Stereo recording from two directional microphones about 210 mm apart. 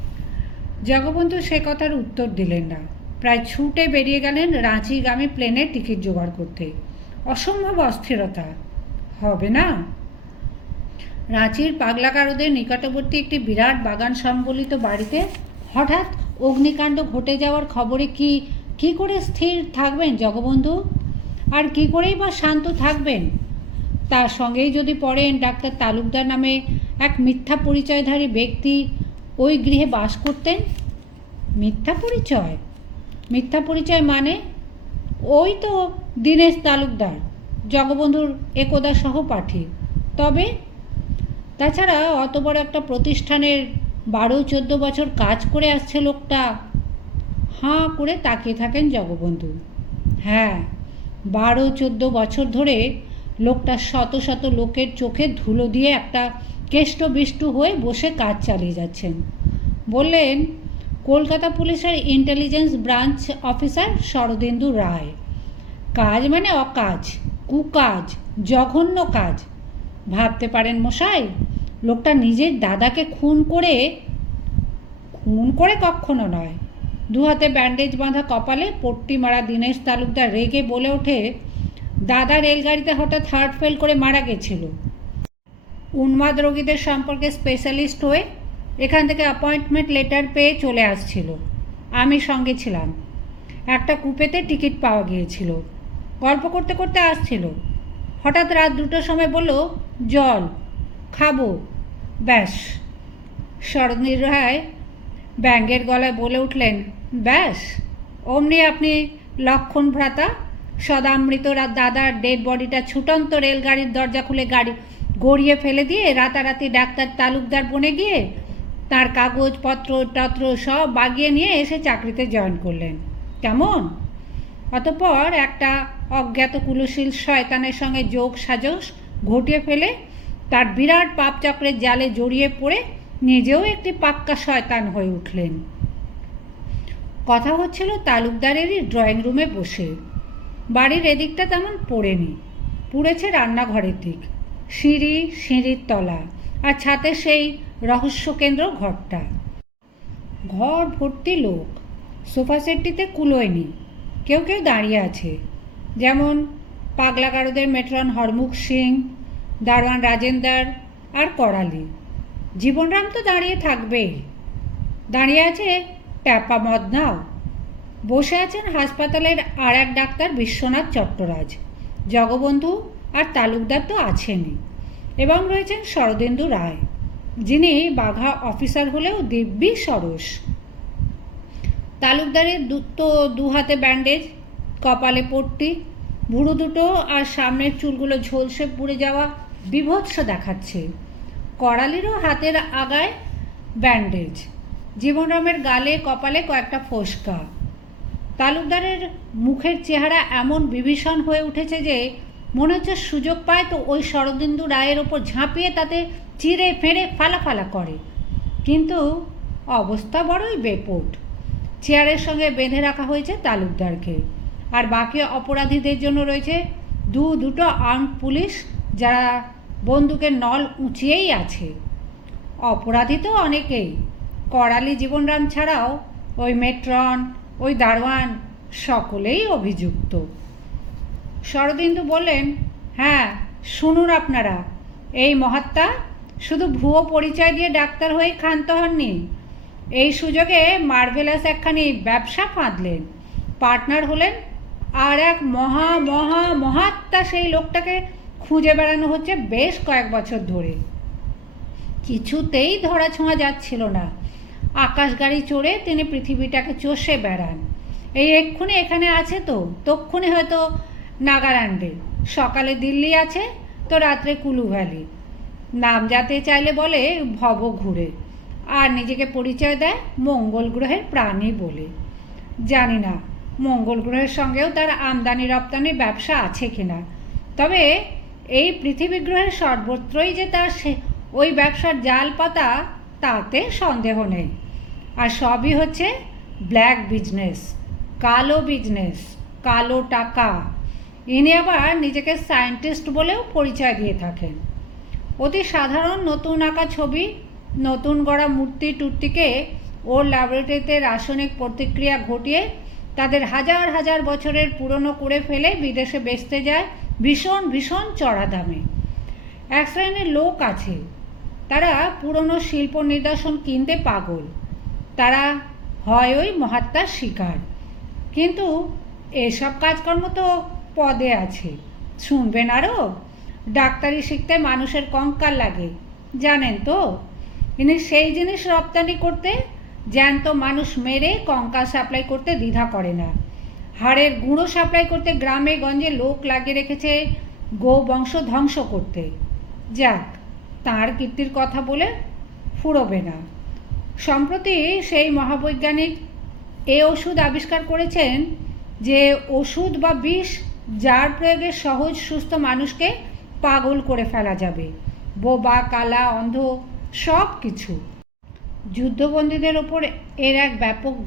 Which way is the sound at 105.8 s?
40° left (ahead or behind).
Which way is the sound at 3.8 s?
40° left (ahead or behind).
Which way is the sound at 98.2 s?
35° left (ahead or behind).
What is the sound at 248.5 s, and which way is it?
A woman's voice, 35° left (ahead or behind).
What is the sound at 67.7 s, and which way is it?
A woman's voice, 30° left (ahead or behind).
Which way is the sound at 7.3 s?
40° left (ahead or behind).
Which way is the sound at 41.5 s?
30° left (ahead or behind).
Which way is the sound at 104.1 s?
40° left (ahead or behind).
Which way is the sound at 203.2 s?
35° left (ahead or behind).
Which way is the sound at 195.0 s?
35° left (ahead or behind).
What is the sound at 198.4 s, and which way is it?
A woman's voice, 35° left (ahead or behind).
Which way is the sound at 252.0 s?
35° left (ahead or behind).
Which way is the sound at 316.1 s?
40° left (ahead or behind).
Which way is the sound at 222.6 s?
35° left (ahead or behind).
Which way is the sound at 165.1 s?
40° left (ahead or behind).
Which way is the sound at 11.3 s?
40° left (ahead or behind).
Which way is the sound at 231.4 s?
40° left (ahead or behind).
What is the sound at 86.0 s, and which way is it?
A woman's voice, 35° left (ahead or behind).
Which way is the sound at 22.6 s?
30° left (ahead or behind).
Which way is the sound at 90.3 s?
35° left (ahead or behind).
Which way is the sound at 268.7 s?
40° left (ahead or behind).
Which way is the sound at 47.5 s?
30° left (ahead or behind).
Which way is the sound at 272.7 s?
40° left (ahead or behind).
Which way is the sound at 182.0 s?
40° left (ahead or behind).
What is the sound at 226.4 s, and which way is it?
A woman's voice, 35° left (ahead or behind).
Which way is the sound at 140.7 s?
40° left (ahead or behind).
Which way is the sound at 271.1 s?
40° left (ahead or behind).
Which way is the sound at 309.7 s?
40° left (ahead or behind).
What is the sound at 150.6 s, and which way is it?
Speech, 40° left (ahead or behind).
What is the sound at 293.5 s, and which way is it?
A woman's voice, 40° left (ahead or behind).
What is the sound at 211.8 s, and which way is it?
Speech, 40° left (ahead or behind).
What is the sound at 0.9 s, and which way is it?
A woman's voice, 40° left (ahead or behind).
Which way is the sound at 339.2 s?
40° left (ahead or behind).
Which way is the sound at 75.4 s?
30° left (ahead or behind).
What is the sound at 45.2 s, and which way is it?
A woman's voice, 30° left (ahead or behind).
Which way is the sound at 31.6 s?
30° left (ahead or behind).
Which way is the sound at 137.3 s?
40° left (ahead or behind).